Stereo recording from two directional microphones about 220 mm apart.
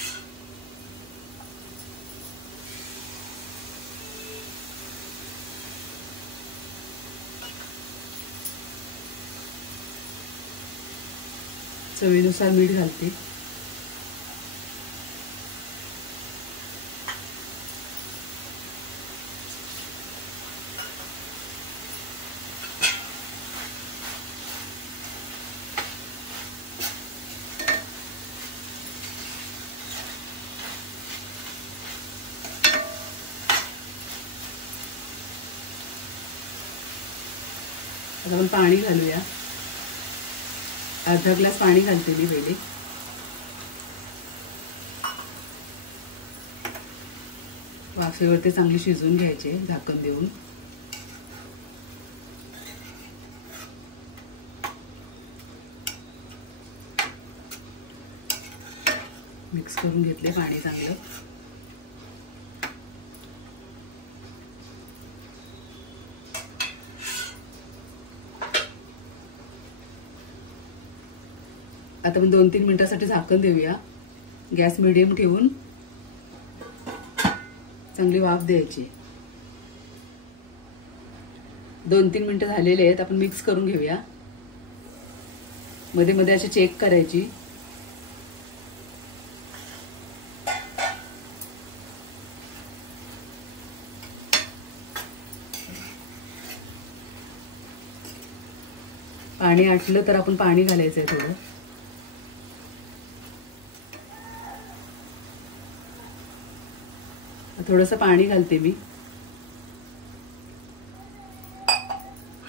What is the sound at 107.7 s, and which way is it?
Speech, 35° left (ahead or behind).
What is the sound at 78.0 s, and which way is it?
Speech, 35° left (ahead or behind).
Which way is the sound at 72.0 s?
40° left (ahead or behind).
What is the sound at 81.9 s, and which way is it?
Speech, 40° left (ahead or behind).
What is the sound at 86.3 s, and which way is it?
Speech, 35° left (ahead or behind).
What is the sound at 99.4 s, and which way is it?
Speech, 35° left (ahead or behind).